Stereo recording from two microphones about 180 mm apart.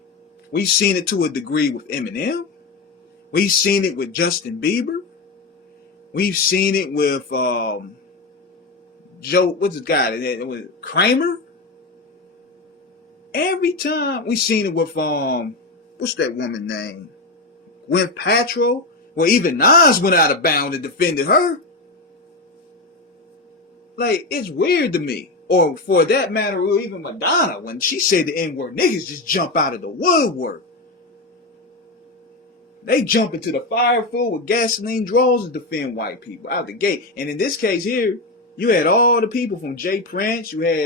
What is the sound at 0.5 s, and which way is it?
Speech, 60° left (ahead or behind).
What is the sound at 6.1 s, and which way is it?
Speech, 55° left (ahead or behind).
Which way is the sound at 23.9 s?
60° left (ahead or behind).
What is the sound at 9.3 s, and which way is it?
Speech, 60° left (ahead or behind).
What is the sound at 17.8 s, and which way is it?
Speech, 70° left (ahead or behind).